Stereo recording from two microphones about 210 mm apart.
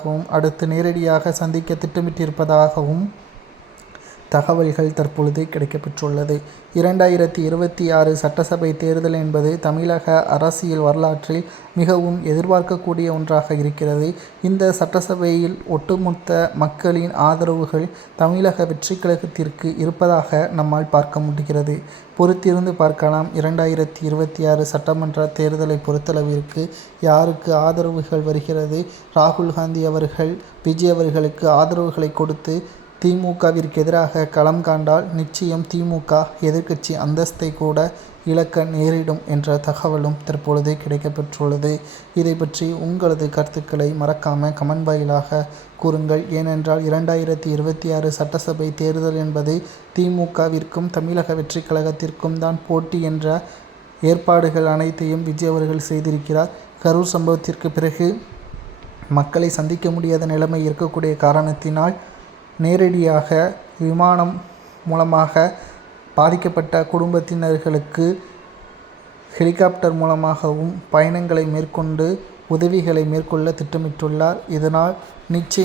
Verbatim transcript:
அடுத்து நேரடியாக சந்திக்க திட்டமிட்டிருப்பதாகவும் தகவல்கள் தற்பொழுது கிடைக்கப்பெற்றுள்ளது. இரண்டாயிரத்தி இருபத்தி ஆறு சட்டசபை தேர்தல் என்பது தமிழக அரசியல் வரலாற்றில் மிகவும் எதிர்பார்க்கக்கூடிய ஒன்றாக இருக்கிறது. இந்த சட்டசபையில் ஒட்டுமொத்த மக்களின் ஆதரவுகள் தமிழக வெற்றி கழகத்திற்கு இருப்பதாக நம்மால் பார்க்க முடிகிறது. பொறுத்திருந்து பார்க்கலாம். இரண்டாயிரத்தி இருபத்தி ஆறு சட்டமன்ற தேர்தலை பொறுத்தளவிற்கு யாருக்கு ஆதரவுகள் வருகிறது? ராகுல் காந்தி அவர்கள் விஜய் அவர்களுக்கு ஆதரவுகளை கொடுத்து திமுகவிற்கு எதிராக களம் காண்டால் நிச்சயம் திமுக எதிர்க்கட்சி அந்தஸ்தை கூட இழக்க நேரிடும் என்ற தகவலும் தற்பொழுது கிடைக்கப்பெற்றுள்ளது. இதை பற்றி உங்களது கருத்துக்களை மறக்காமல் கமெண்ட் வாயிலாக கூறுங்கள். ஏனென்றால் இரண்டாயிரத்தி இருபத்தி ஆறு சட்டசபை தேர்தல் என்பது திமுகவிற்கும் தமிழக வெற்றி கழகத்திற்கும் தான் போட்டி என்ற ஏற்பாடுகள் அனைத்தையும் விஜய் அவர்கள் செய்திருக்கிறார். கரூர் சம்பவத்திற்கு பிறகு மக்களை சந்திக்க முடியாத நிலைமை இருக்கக்கூடிய காரணத்தினால் நேரடியாக விமானம் மூலமாக பாதிக்கப்பட்ட குடும்பத்தினர்களுக்கு ஹெலிகாப்டர் மூலமாகவும் பயணங்களை மேற்கொண்டு உதவிகளை மேற்கொள்ள திட்டமிட்டுள்ளார். இதனால் நிச்சயம்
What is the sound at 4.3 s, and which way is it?
Speech, 30° right (ahead or behind).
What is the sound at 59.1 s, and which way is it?
Speech, 30° right (ahead or behind).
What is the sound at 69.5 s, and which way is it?
Speech, 25° right (ahead or behind).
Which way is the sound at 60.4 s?
25° right (ahead or behind).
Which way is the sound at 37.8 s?
25° right (ahead or behind).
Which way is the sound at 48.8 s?
30° right (ahead or behind).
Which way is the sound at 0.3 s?
25° right (ahead or behind).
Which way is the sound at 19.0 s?
25° right (ahead or behind).